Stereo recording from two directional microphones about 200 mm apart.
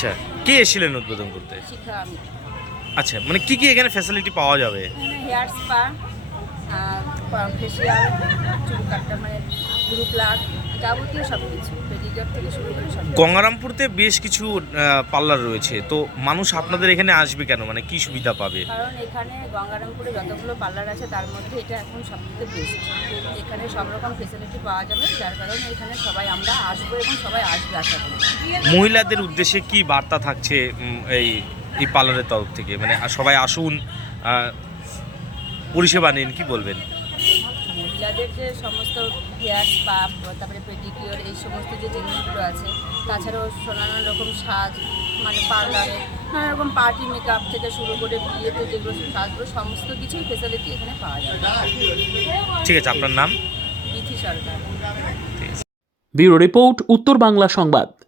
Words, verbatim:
আচ্ছা, কে এসেছিলেন উদ্বোধন করতে? আচ্ছা, মানে কি কি এখানে ফ্যাসিলিটি পাওয়া যাবে? হেয়ার স্পা, ফেসিয়াল, চুল কাটা, মানে গ্রুপ প্লাগ, যাবতীয় সব কিছু, পেডিকিউর থেকে শুরু করে সব। গঙ্গারামপুরতে বেশ কিছু পার্লার রয়েছে, তো মানুষ আপনাদের এখানে আসবে কেন, মানে কি সুবিধা পাবে? কারণ এখানে গঙ্গারামপুরে যতগুলো পার্লার আছে তার মধ্যে এটা এখন সবথেকে বেস্ট। এখানে সব রকম ফেসিলিটি পাওয়া যাবে, যার কারণে এখানে সবাই আমরা আসবো এবং সবাই আসবে আশা করি। মহিলাদের উদ্দেশ্যে কি বার্তা থাকছে এই এই পার্লারের তরফ থেকে, মানে সবাই আসুন, পরিষেবা নিন, কি বলবেন? মহিলাদের যে সমস্ত হেয়ার স্পা, তারপরে পেডিকিউর, এই সমস্ত যে জিনিসগুলো আছে, তাছাড়াও নানা রকম সাজ, মানে পার্লারে নানা রকম পার্টি মেকআপ থেকে শুরু করে বিয়েতে যেগুলো সাজগুলো, সমস্ত কিছুই ফেসিলিটি এখানে পাওয়া যাবে। ঠিক আছে, আপনার নাম? বিথি সরকার। ব্যুরো রিপোর্ট, উত্তর বাংলা সংবাদ।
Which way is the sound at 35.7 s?
10° right (ahead or behind).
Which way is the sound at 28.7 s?
10° right (ahead or behind).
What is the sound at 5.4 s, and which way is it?
A woman's voice, 25° right (ahead or behind).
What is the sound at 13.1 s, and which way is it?
Speech, 15° right (ahead or behind).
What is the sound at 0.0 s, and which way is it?
Speech, 10° right (ahead or behind).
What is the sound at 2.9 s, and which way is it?
Speech, 10° right (ahead or behind).